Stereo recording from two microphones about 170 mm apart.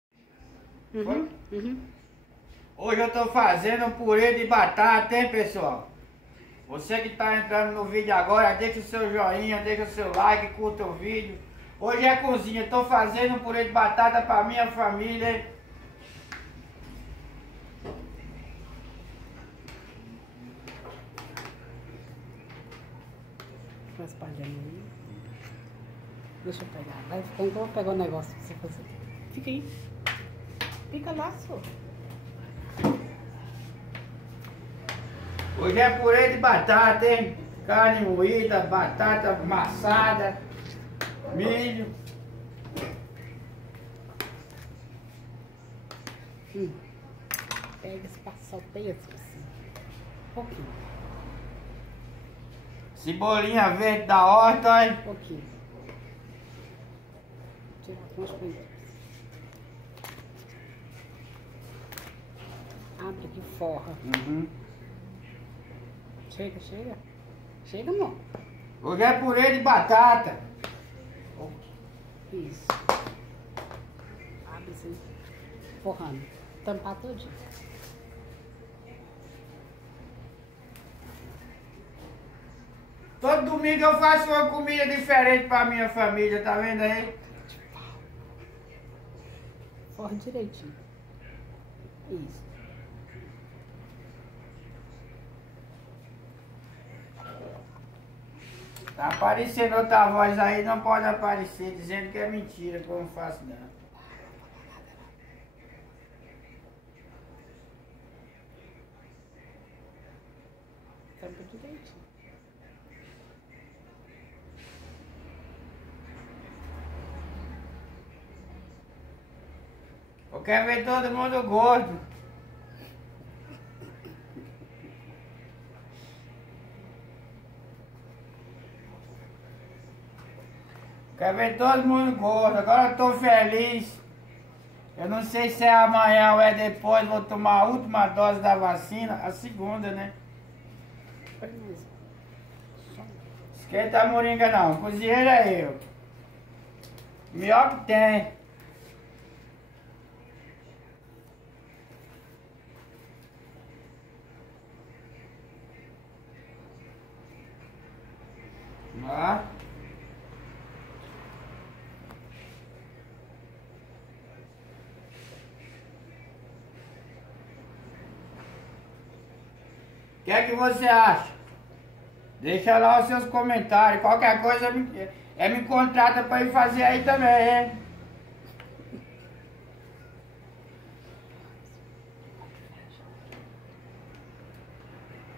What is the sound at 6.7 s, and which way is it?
A man's voice, 10° right (ahead or behind).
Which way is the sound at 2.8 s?
5° right (ahead or behind).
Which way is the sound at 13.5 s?
10° right (ahead or behind).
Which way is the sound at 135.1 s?
20° right (ahead or behind).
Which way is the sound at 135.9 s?
Centre (ahead or behind).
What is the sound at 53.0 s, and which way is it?
Speech, centre (ahead or behind).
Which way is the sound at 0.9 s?
10° right (ahead or behind).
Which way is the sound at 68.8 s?
10° right (ahead or behind).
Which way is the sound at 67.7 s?
20° right (ahead or behind).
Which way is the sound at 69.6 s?
15° right (ahead or behind).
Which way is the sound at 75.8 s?
25° right (ahead or behind).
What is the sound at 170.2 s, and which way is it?
A man's voice, 15° right (ahead or behind).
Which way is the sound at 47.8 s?
20° right (ahead or behind).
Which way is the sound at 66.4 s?
20° right (ahead or behind).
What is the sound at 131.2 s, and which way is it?
A man's voice, 10° right (ahead or behind).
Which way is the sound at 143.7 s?
15° right (ahead or behind).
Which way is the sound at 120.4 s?
Centre (ahead or behind).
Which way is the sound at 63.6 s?
20° right (ahead or behind).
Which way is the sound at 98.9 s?
10° right (ahead or behind).